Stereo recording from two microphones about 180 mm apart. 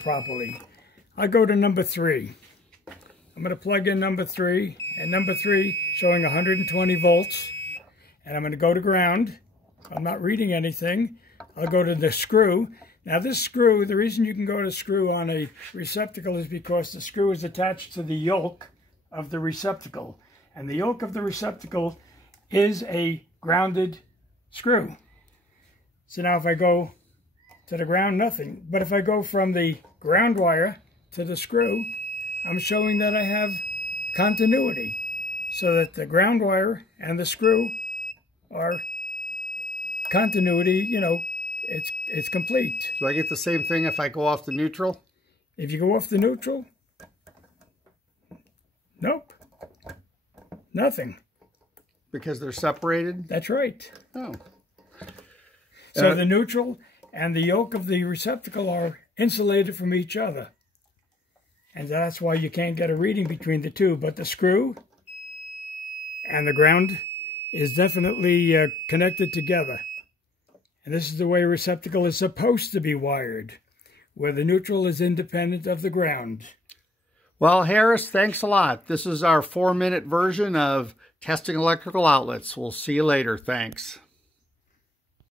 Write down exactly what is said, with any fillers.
properly. I go to number three. I'm going to plug in number three, and number three showing one hundred twenty volts, and I'm going to go to ground. I'm not reading anything. I'll go to the screw. Now this screw, the reason you can go to screw on a receptacle is because the screw is attached to the yoke of the receptacle, and the yoke of the receptacle is a grounded screw. So now if I go to the ground, nothing. But if I go from the ground wire to the screw, I'm showing that I have continuity, so that the ground wire and the screw are continuity, you know, it's it's complete. Do I get the same thing if I go off the neutral? If you go off the neutral, nope, nothing. Because they're separated? That's right. Oh. So uh, the neutral and the yoke of the receptacle are insulated from each other. And that's why you can't get a reading between the two. But the screw and the ground is definitely uh, connected together. And this is the way a receptacle is supposed to be wired, where the neutral is independent of the ground. Well, Harris, thanks a lot. This is our four-minute version of testing electrical outlets. We'll see you later. Thanks.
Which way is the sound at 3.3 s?
65° left (ahead or behind).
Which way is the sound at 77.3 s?
10° left (ahead or behind).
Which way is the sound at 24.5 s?
30° left (ahead or behind).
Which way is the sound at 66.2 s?
65° left (ahead or behind).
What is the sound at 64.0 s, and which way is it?
Speech, 55° left (ahead or behind).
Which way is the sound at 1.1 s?
65° left (ahead or behind).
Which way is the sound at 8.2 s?
55° left (ahead or behind).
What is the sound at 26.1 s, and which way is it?
Speech, 50° left (ahead or behind).